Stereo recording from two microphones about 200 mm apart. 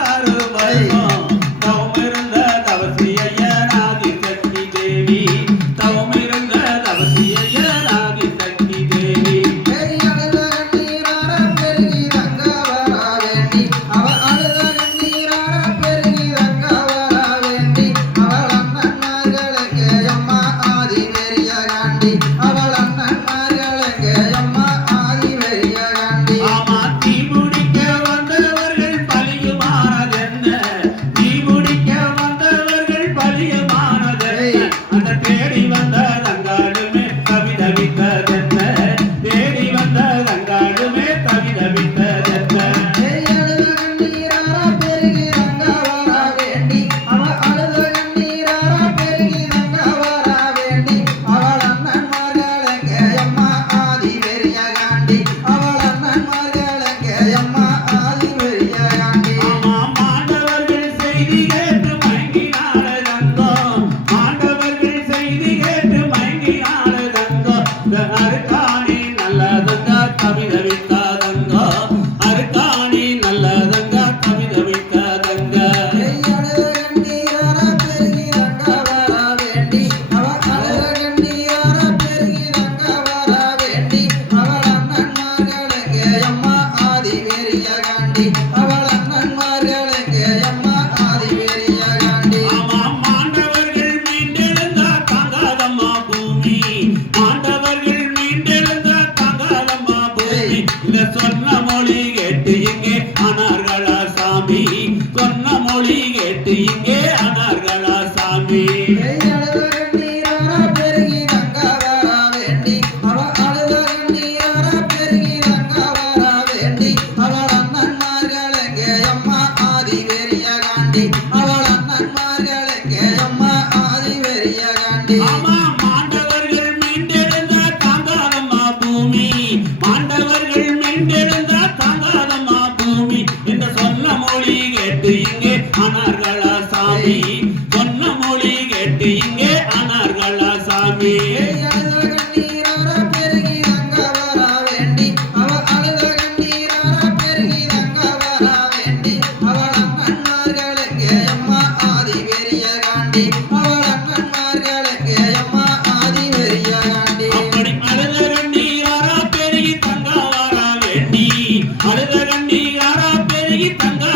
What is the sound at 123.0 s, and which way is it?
Music, 30° right (ahead or behind).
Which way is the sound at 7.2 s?
25° right (ahead or behind).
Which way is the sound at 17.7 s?
25° right (ahead or behind).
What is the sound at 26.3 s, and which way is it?
Music, 20° right (ahead or behind).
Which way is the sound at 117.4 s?
30° right (ahead or behind).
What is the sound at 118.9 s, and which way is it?
Music, 30° right (ahead or behind).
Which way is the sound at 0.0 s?
20° right (ahead or behind).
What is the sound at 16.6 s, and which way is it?
Tabla, 25° right (ahead or behind).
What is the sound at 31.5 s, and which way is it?
Music, 25° right (ahead or behind).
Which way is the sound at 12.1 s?
20° right (ahead or behind).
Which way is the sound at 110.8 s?
30° right (ahead or behind).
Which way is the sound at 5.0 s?
25° right (ahead or behind).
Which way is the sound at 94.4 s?
30° right (ahead or behind).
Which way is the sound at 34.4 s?
25° right (ahead or behind).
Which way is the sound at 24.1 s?
25° right (ahead or behind).